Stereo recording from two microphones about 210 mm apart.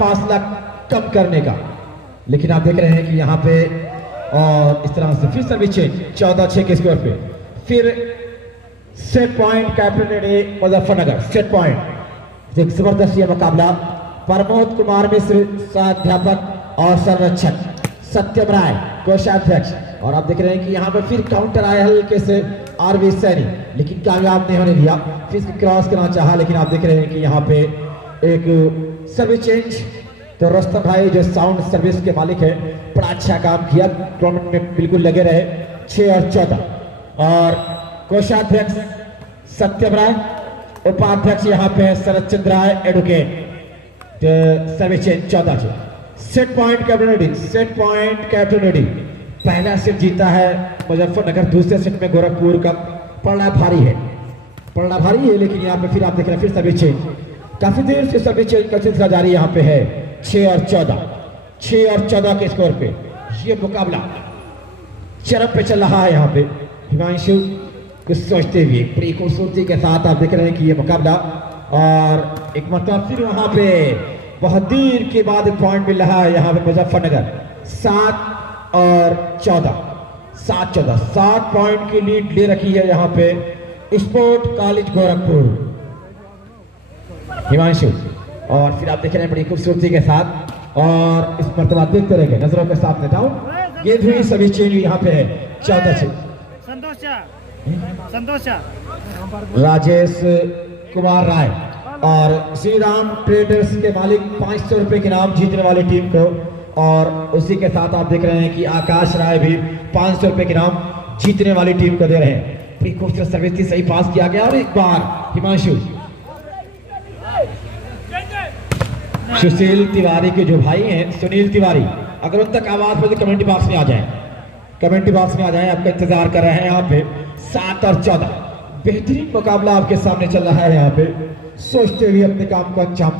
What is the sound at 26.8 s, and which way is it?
A man's voice, 55° right (ahead or behind).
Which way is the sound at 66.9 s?
50° right (ahead or behind).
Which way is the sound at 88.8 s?
50° right (ahead or behind).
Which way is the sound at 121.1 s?
30° right (ahead or behind).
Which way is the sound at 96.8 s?
50° right (ahead or behind).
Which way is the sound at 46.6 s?
50° right (ahead or behind).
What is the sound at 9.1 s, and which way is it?
Speech, 55° right (ahead or behind).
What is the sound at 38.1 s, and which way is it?
A man's voice, 45° right (ahead or behind).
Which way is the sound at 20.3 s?
60° right (ahead or behind).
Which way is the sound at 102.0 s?
60° right (ahead or behind).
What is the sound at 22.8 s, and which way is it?
A man's voice, 50° right (ahead or behind).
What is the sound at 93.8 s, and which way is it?
A man's voice, 45° right (ahead or behind).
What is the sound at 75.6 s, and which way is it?
A man's voice, 50° right (ahead or behind).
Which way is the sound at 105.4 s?
35° right (ahead or behind).